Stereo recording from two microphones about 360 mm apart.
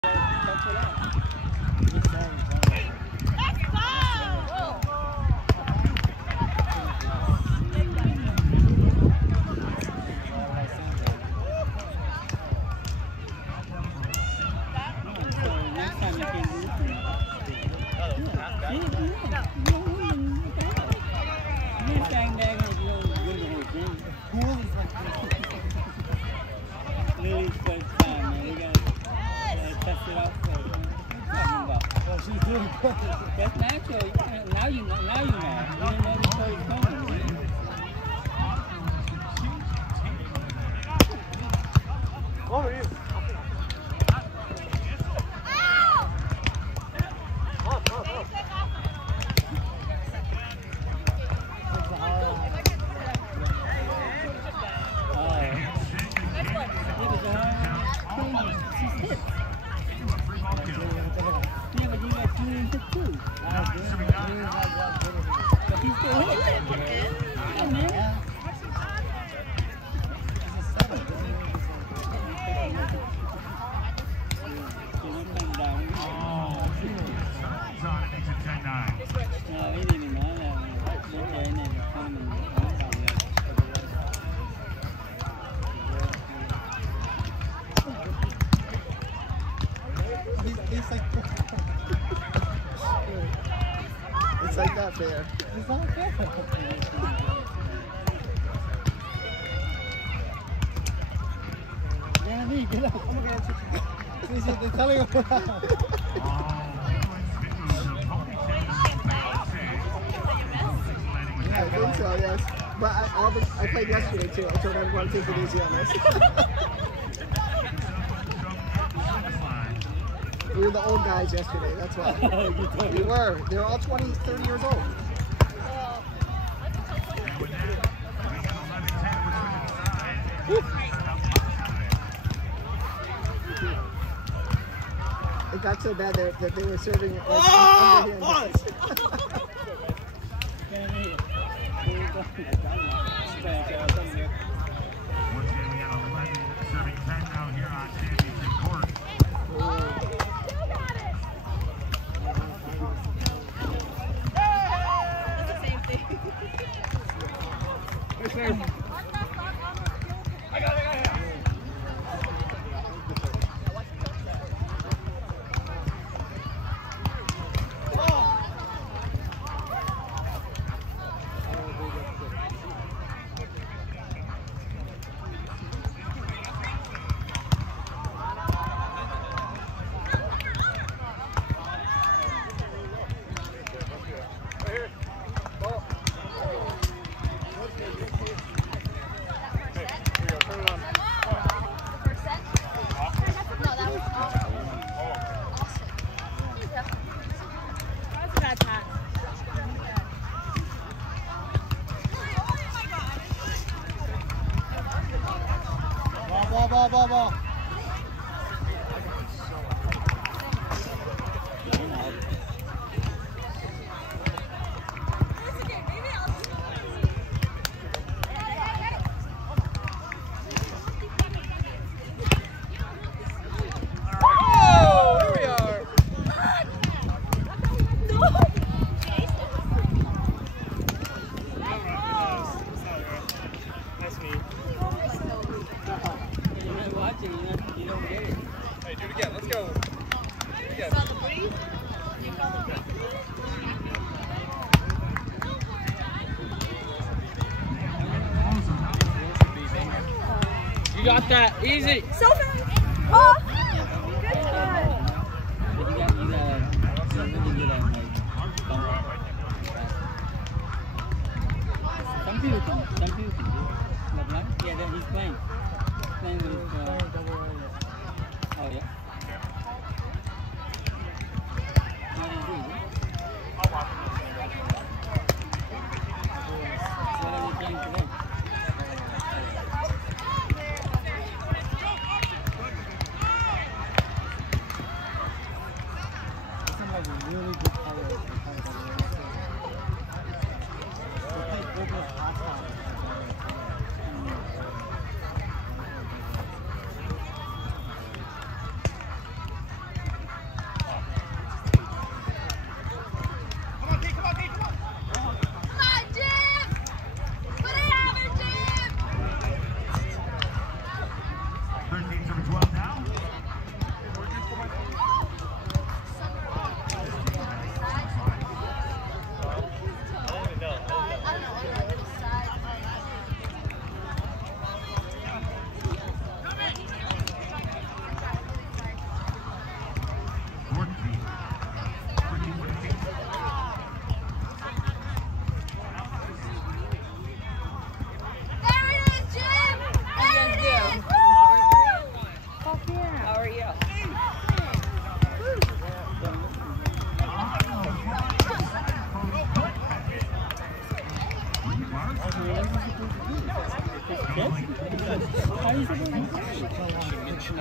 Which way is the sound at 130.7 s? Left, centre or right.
Left.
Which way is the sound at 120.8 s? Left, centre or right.
Centre.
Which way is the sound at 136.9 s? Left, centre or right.
Left.